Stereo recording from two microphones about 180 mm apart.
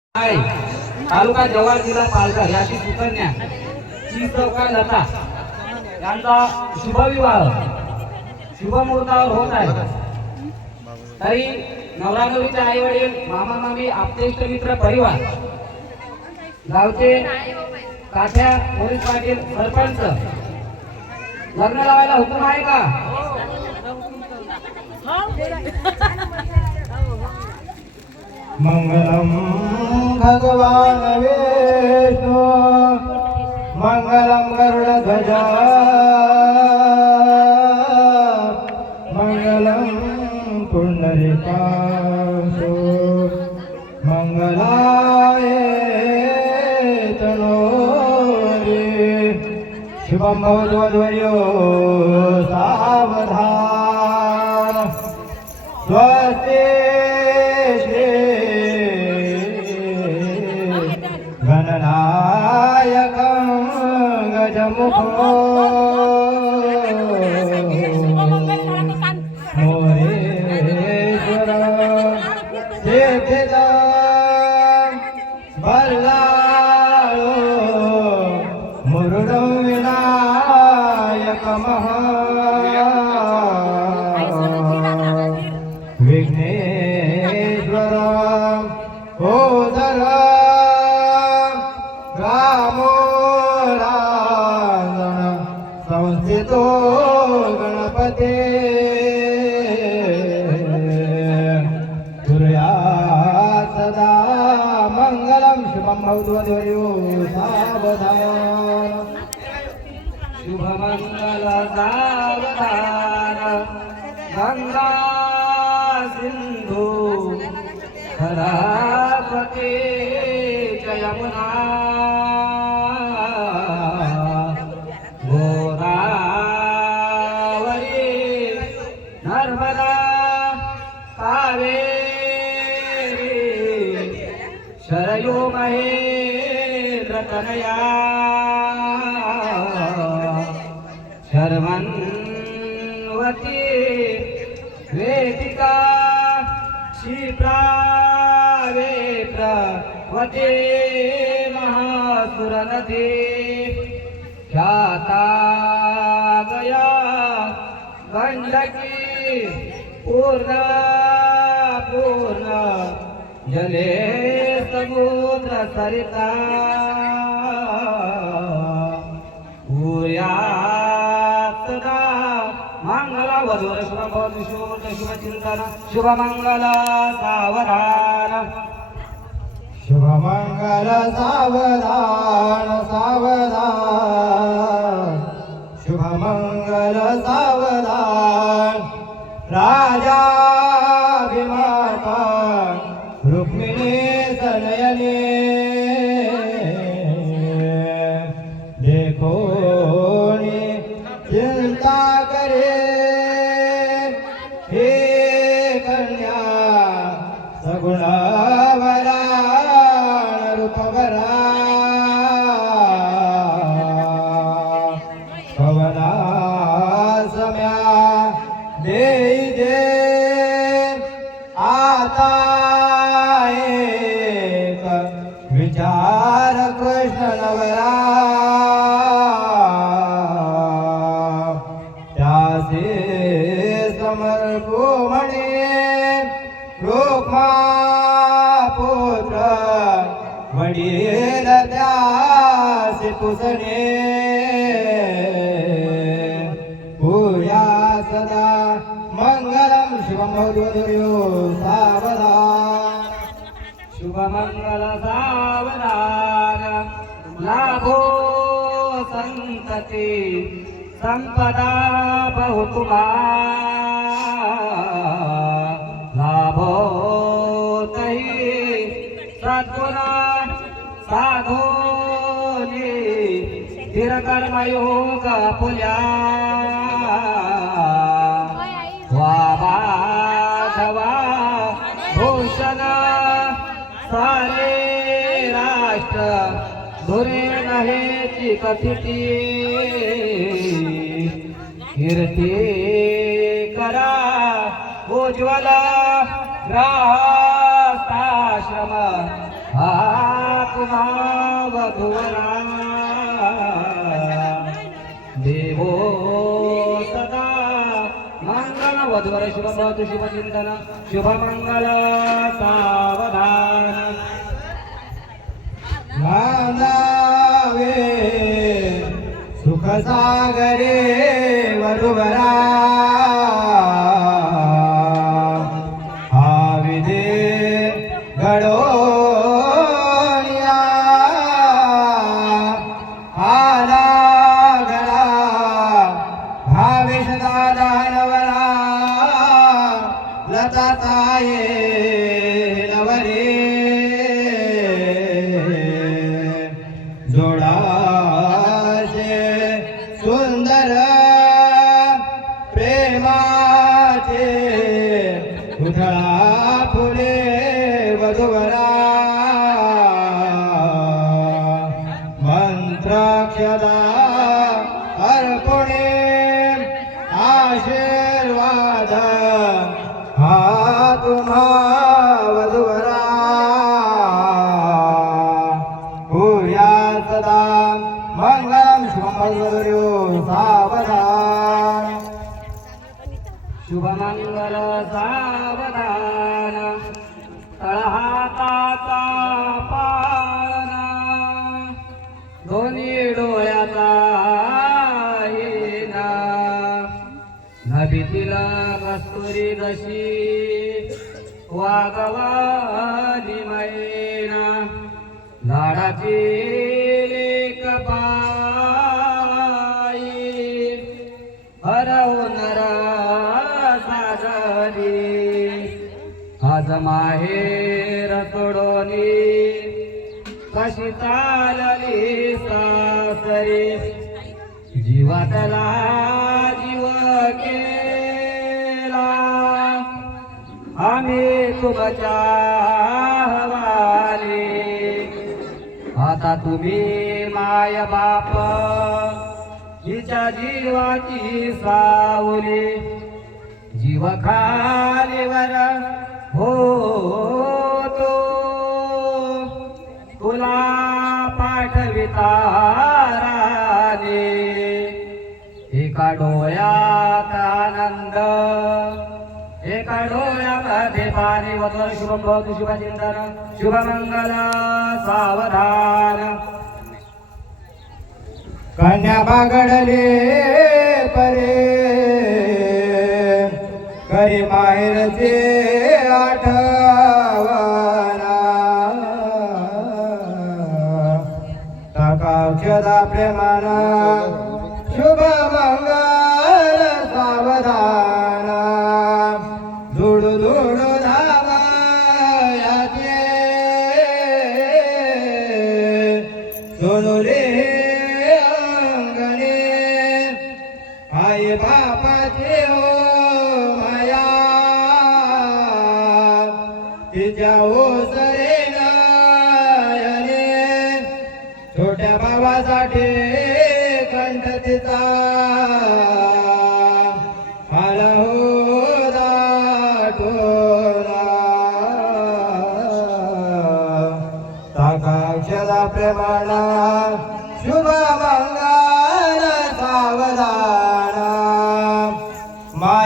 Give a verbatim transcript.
तालुका जव्हार जिल्हा पालघर याची सुकन्या चौका लता यांचा शुभविवाह शुभमुहूर्तावर होत आहे। तरी नवरा नवरीचे आई वडील मामा मामी आप्तेष्ट मित्र परिवार गावचे काठ्या पोलीस पाटील सरपंच लग्न लावायला हुकूम आहे का? मंगलम भगवान विष्णु मंगलम गरुड़ध्वज मंगलम पुंडरीकाक्षो मंगलाय तनोरे शुभम भवद्वर्यो सावधान स्वस्ति गणनायकं गजमुखो मोरेश्वर सिद्धिदा बल्लाळो मुरुडो विनायक महा विघ्नेश्वर ओदर संस्थितो गणपते कुर्यात् सदा मंगलम शुभम भवद्वर्यो सावधान शुभमंगल सावधान गंगा सिंधु सरस्वती जयमुना नर्मदा कावेरी शरयो महेन्द्र तनया शर्मन्वती वेदिका क्षिप्रा वेप्रवती महासुरनदी ख्याता गया गंडकी पूर्ण पूर्ण जले समुद्र सरिता पूर्यात् सदा मंगल वधूवर शुभ शुभ शुभचिंतन शुभ मंगल सावधान शुभ मंगल सावधान सावधान शुभ मंगल सावधान राजा विमाता रुक्मिणी सनयने देखो चिंता करे हे कन्या सगुणवरा रूपवरा पवना सम्या दे दे आता एक विचार कृष्ण नवरा त्यासे समर्पो म्हणे रुक्मा पुत्र वडील त्यासे पुसणे पूया सदा मंगलम शुभम भवद्वर्यो सावधान शुभ मंगल सावधान लाभो संतति संपदा बहुतुमा लाभो तहि सद्गुण साधोनी स्थिर कर्मयोग फुल्या वावा धवा भूषण सारे राष्ट्र धुरे नहेची कथिती कीर्ती करा उज्ज्वल ग्रहस्थाश्रम हा वधुवरा देवो सदा मंगल वधुवर शुभवतु शुभचिंतन शुभमंगल सावधान नावे सुखसागरे वधुवरा आविदे गडो नवरे जोडाशे सुंदर प्रेमाचे उधळा फुले वधुवरा मंत्राक्षदा अर्पणे आशीर्वाद हा तुम्हा वधुवरा भूया सदा मंगलम शुभमंगलो सावधान शुभमंगल सावधान तळहाताचा पाळणा दोन्ही डोळ्याचा येना नभीतील कस्तुरी जशी वागवानी मैना लाडाची लेकपाई हरवणार साजरी आज माहेर तोडोनी कशी चालली सासरी जीवातला जीव केला आम्ही तुमच्या हवाले आता तुम्ही माय बाप हिच्या जीवाची सावली जीव खालीवर होतो तुला पाठविताराने एका डोळ्यात आनंद एका डोळ्यामध्ये पाणी वधुवर शुभम भवतु शुभचिंतन शुभमंगल सावधान कन्या बागडले परे करी माहेरचे आठवना टाकाक्षदा प्रेमाना शुभमंगल सावधान धुडू धुडू धावायाचे सोनुले अंगणे आई बापाचे हो माया तिच्या ओसरे नयने छोट्या भावासाठी कंठ तिचा आला हो ताकाक्षदा प्रेमाना शुभमंगल सावधान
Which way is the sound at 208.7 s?
40° left (ahead or behind).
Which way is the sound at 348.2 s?
25° left (ahead or behind).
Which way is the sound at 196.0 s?
30° left (ahead or behind).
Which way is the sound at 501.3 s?
50° left (ahead or behind).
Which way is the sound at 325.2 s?
10° left (ahead or behind).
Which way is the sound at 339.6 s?
45° left (ahead or behind).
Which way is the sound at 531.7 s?
10° left (ahead or behind).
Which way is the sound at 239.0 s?
Centre (ahead or behind).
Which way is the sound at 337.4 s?
10° right (ahead or behind).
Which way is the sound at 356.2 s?
50° left (ahead or behind).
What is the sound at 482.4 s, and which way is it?
Mantra, 10° left (ahead or behind).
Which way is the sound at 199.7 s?
40° left (ahead or behind).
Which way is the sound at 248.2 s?
35° left (ahead or behind).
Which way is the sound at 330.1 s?
25° right (ahead or behind).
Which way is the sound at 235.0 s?
15° right (ahead or behind).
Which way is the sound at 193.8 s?
20° left (ahead or behind).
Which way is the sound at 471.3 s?
5° left (ahead or behind).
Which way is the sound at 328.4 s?
5° right (ahead or behind).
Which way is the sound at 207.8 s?
45° left (ahead or behind).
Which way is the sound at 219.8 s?
5° left (ahead or behind).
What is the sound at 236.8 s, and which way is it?
Music, 5° left (ahead or behind).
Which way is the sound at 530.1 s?
Centre (ahead or behind).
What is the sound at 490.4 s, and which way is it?
Carnatic music, 60° left (ahead or behind).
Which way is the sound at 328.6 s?
25° right (ahead or behind).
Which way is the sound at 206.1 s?
40° left (ahead or behind).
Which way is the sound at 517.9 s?
55° left (ahead or behind).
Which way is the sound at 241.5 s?
Centre (ahead or behind).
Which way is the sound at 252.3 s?
35° left (ahead or behind).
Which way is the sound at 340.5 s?
55° left (ahead or behind).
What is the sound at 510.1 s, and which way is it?
Chant, 55° left (ahead or behind).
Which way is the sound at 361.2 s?
55° left (ahead or behind).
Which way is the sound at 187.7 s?
15° right (ahead or behind).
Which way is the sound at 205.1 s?
40° left (ahead or behind).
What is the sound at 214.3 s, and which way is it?
Music, 40° left (ahead or behind).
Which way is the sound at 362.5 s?
50° left (ahead or behind).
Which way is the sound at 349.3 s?
50° left (ahead or behind).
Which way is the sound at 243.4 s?
10° right (ahead or behind).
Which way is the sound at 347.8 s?
50° left (ahead or behind).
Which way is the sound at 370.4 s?
25° left (ahead or behind).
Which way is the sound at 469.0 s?
10° left (ahead or behind).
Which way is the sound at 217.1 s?
25° left (ahead or behind).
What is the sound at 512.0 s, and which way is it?
Music, 55° left (ahead or behind).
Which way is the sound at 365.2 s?
50° left (ahead or behind).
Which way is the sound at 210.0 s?
40° left (ahead or behind).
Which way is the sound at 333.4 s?
5° right (ahead or behind).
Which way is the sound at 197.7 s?
40° left (ahead or behind).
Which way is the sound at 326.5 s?
5° right (ahead or behind).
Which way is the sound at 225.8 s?
20° right (ahead or behind).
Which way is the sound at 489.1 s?
5° left (ahead or behind).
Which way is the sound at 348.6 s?
50° left (ahead or behind).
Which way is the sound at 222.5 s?
5° right (ahead or behind).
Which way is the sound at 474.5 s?
5° left (ahead or behind).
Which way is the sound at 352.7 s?
55° left (ahead or behind).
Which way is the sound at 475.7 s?
5° left (ahead or behind).